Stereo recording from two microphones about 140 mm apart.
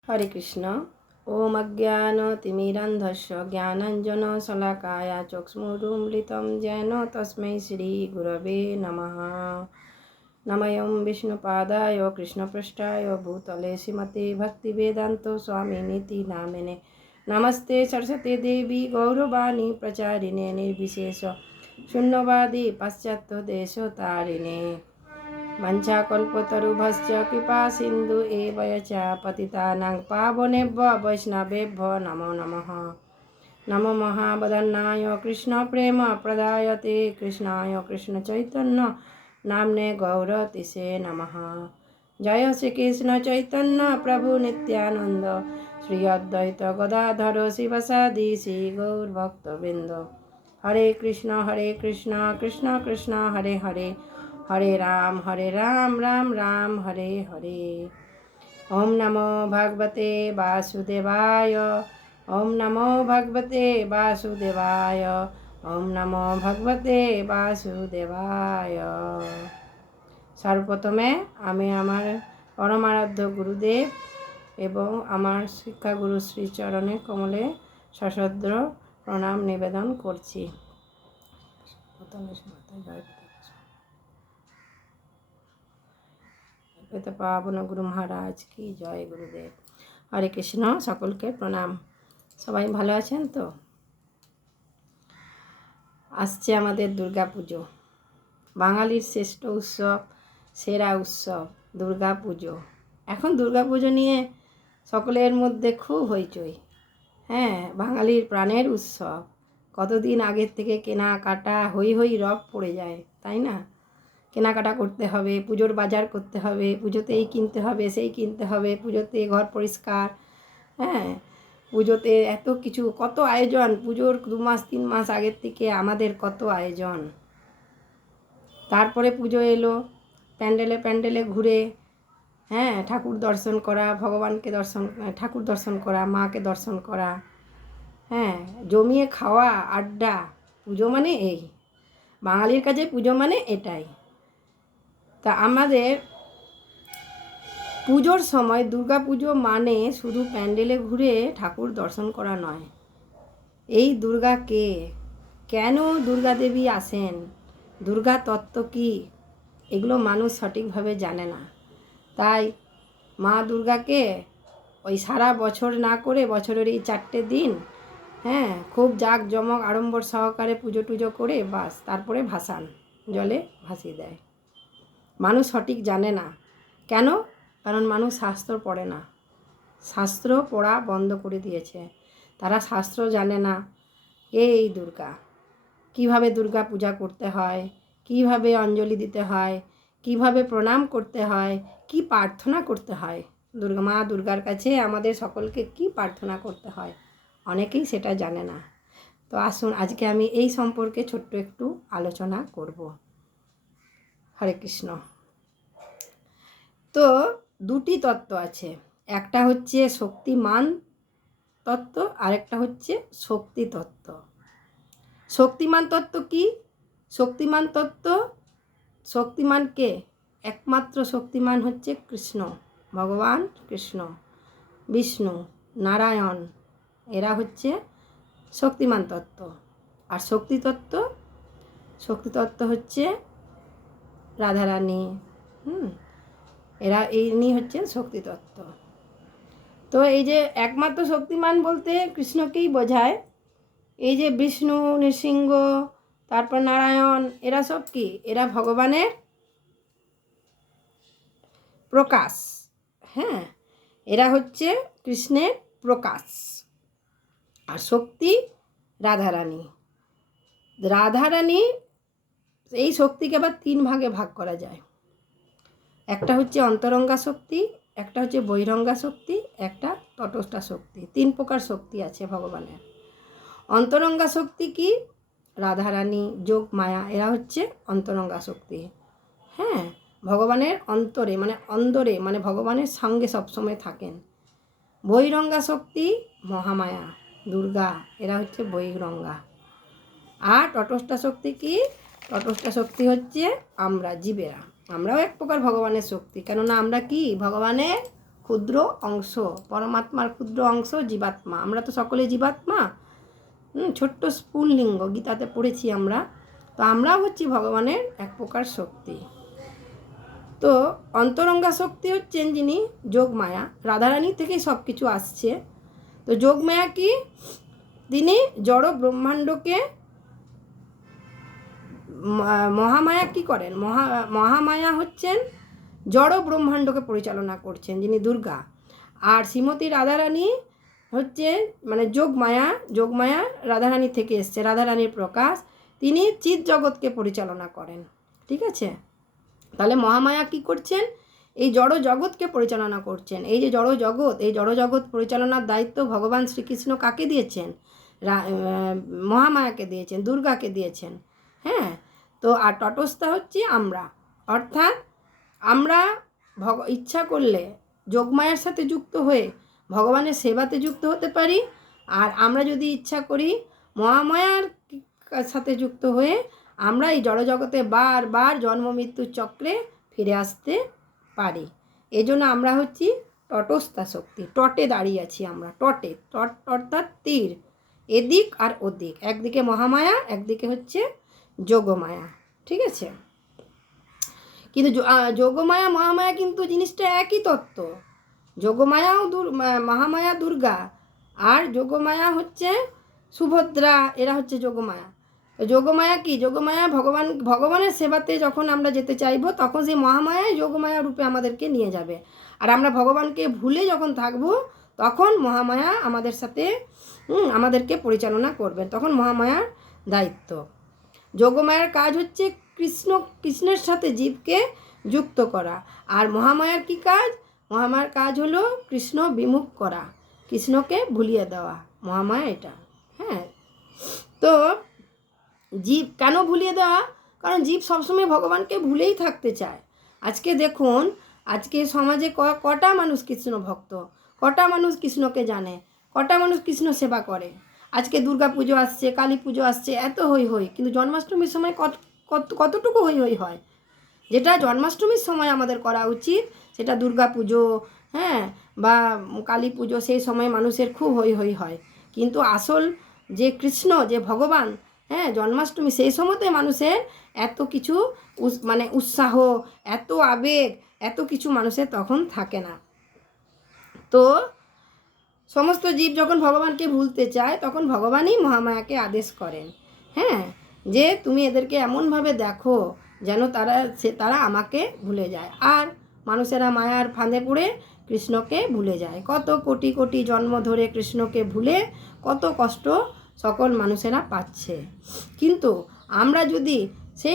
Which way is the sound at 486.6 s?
10° right (ahead or behind).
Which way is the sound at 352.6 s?
45° right (ahead or behind).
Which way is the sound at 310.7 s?
45° right (ahead or behind).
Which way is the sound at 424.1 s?
40° right (ahead or behind).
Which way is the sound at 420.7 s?
45° right (ahead or behind).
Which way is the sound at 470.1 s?
40° right (ahead or behind).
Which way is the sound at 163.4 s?
15° right (ahead or behind).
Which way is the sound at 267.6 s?
45° right (ahead or behind).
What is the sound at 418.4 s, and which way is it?
Speech, 45° right (ahead or behind).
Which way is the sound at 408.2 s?
45° right (ahead or behind).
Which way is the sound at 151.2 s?
45° right (ahead or behind).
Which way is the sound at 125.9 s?
10° right (ahead or behind).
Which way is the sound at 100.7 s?
45° right (ahead or behind).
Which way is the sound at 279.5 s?
45° right (ahead or behind).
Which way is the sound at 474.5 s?
15° right (ahead or behind).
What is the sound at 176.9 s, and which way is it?
Speech, 45° right (ahead or behind).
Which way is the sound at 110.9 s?
50° right (ahead or behind).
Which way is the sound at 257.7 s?
15° right (ahead or behind).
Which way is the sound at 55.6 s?
15° right (ahead or behind).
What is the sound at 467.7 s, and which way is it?
A woman's voice, 45° right (ahead or behind).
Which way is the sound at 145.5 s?
10° right (ahead or behind).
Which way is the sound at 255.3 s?
45° right (ahead or behind).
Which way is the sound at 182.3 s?
40° right (ahead or behind).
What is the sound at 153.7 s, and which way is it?
Speech, 10° right (ahead or behind).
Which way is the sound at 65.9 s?
45° right (ahead or behind).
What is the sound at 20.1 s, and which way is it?
Speech, 10° right (ahead or behind).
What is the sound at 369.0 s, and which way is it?
Speech, 45° right (ahead or behind).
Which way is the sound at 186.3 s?
45° right (ahead or behind).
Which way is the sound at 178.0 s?
15° right (ahead or behind).